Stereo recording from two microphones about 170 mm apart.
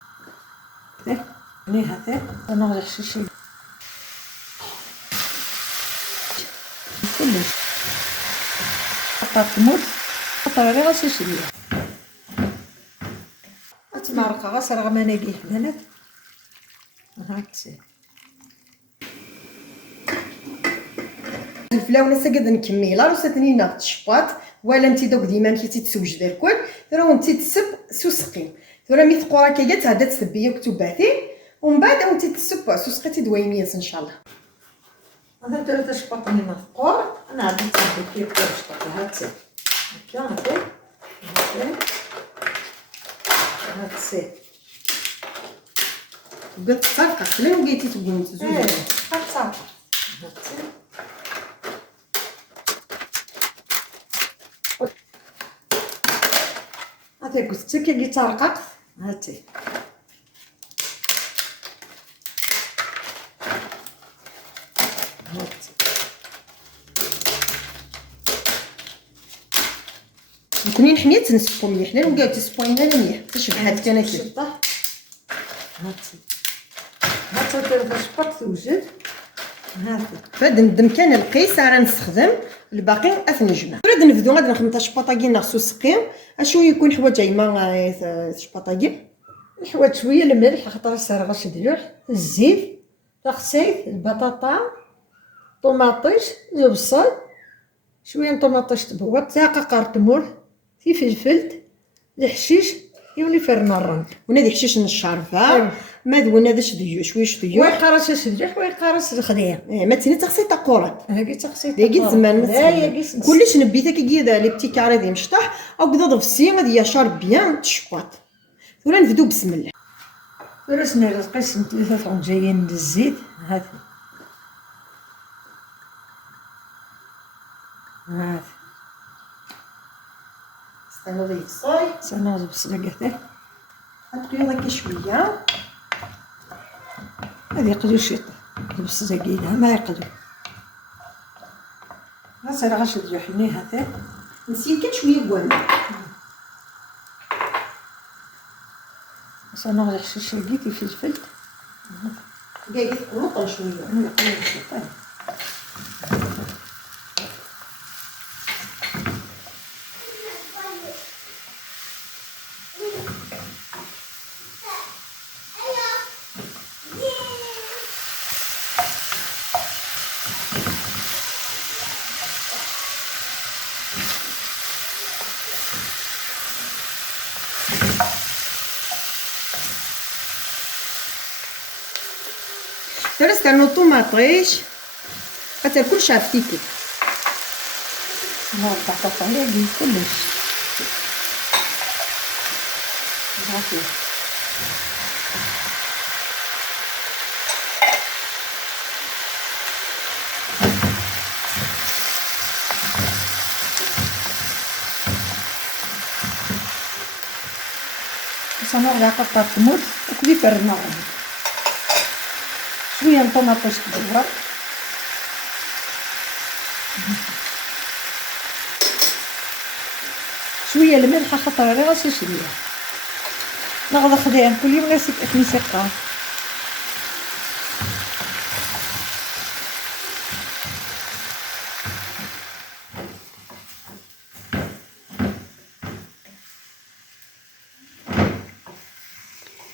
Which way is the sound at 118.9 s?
40° left (ahead or behind).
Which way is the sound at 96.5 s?
45° left (ahead or behind).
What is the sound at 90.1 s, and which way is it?
Speech, 50° left (ahead or behind).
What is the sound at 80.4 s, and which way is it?
Speech, 75° left (ahead or behind).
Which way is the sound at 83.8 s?
35° left (ahead or behind).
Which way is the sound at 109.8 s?
35° left (ahead or behind).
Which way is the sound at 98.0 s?
45° left (ahead or behind).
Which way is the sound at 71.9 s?
65° left (ahead or behind).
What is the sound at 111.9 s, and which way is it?
A woman's voice, 35° left (ahead or behind).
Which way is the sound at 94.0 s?
40° left (ahead or behind).